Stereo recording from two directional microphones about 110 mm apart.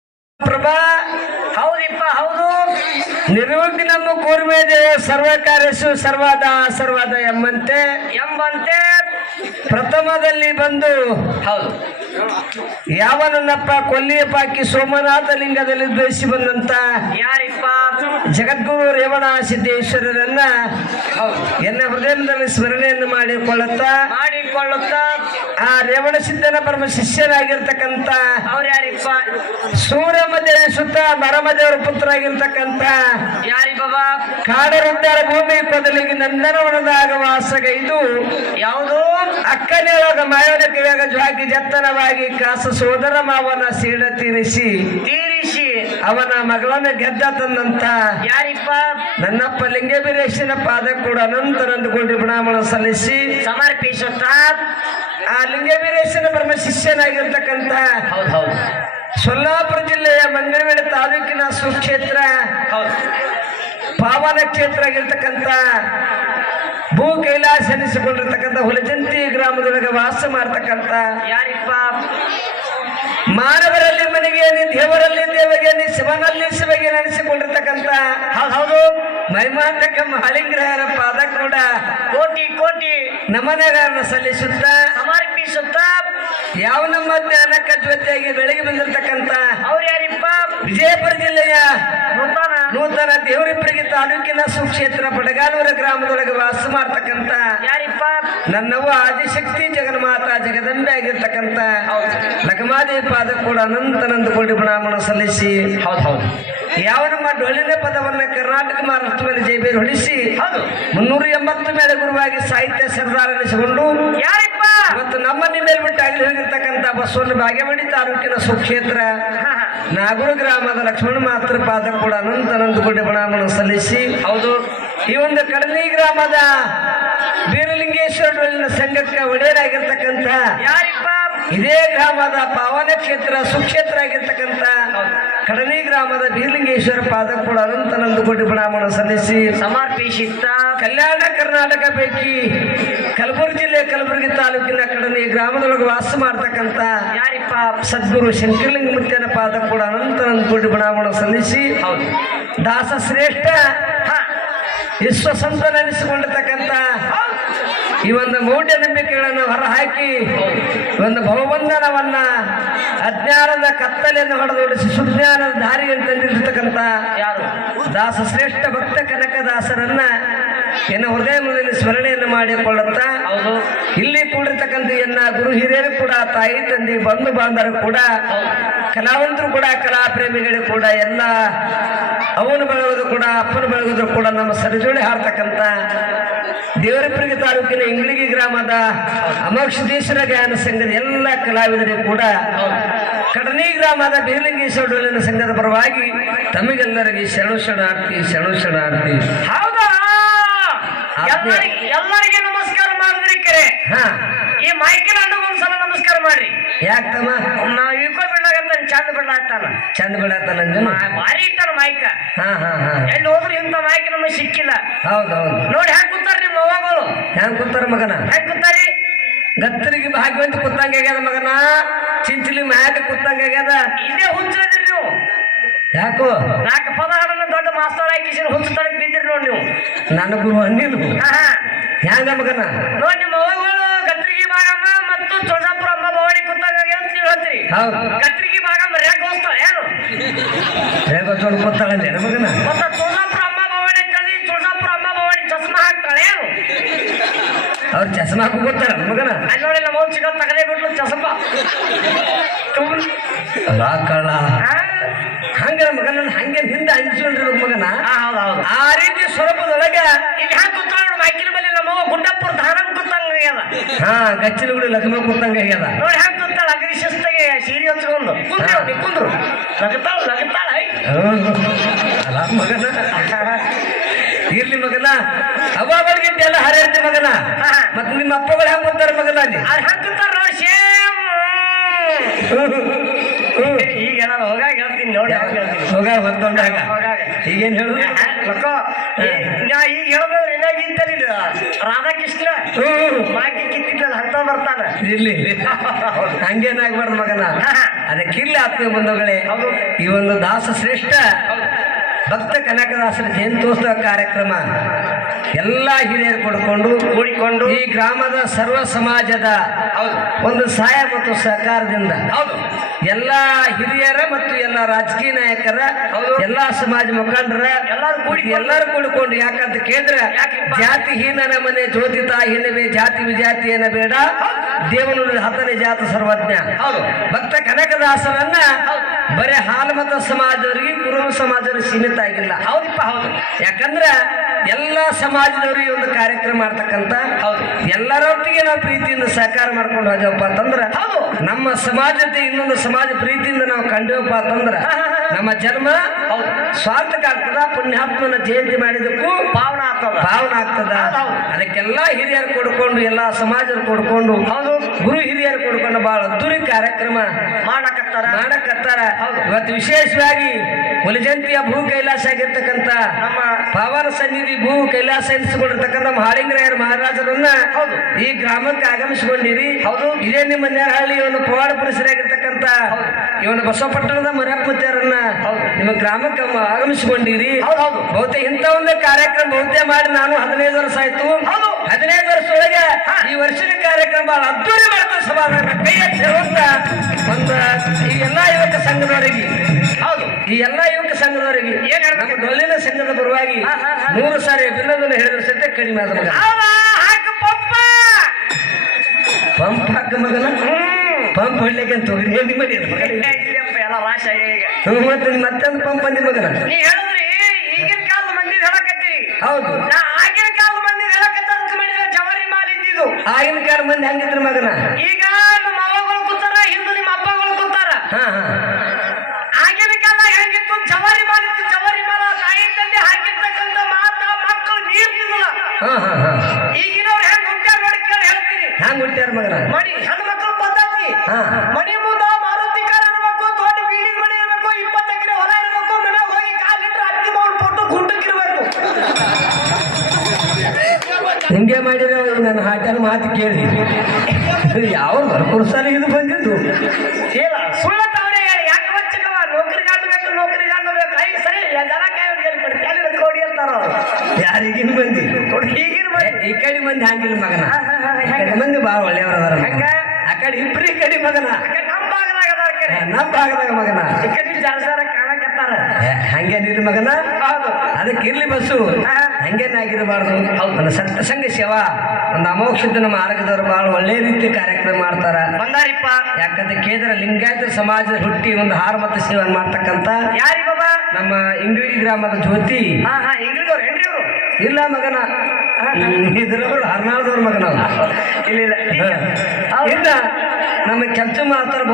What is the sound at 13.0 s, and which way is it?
A man's voice, 35° right (ahead or behind).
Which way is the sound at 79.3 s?
35° right (ahead or behind).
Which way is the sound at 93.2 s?
40° right (ahead or behind).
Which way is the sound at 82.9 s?
40° right (ahead or behind).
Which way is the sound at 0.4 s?
35° right (ahead or behind).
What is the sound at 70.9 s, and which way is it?
A man's voice, 35° right (ahead or behind).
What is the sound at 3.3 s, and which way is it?
A man's voice, 35° right (ahead or behind).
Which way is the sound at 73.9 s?
35° right (ahead or behind).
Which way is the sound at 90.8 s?
40° right (ahead or behind).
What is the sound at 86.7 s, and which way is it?
A man's voice, 45° right (ahead or behind).